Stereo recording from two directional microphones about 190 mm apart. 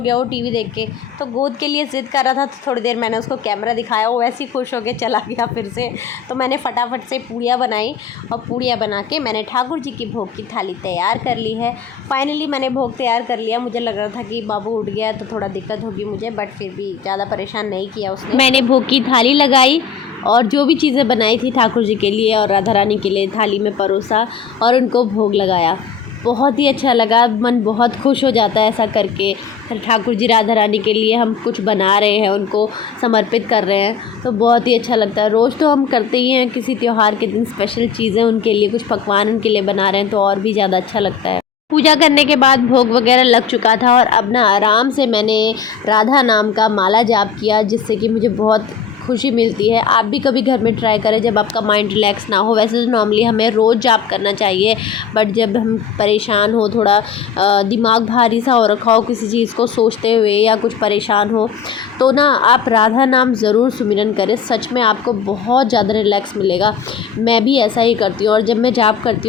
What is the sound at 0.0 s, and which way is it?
A woman's voice, 25° left (ahead or behind).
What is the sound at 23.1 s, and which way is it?
A woman's voice, 30° left (ahead or behind).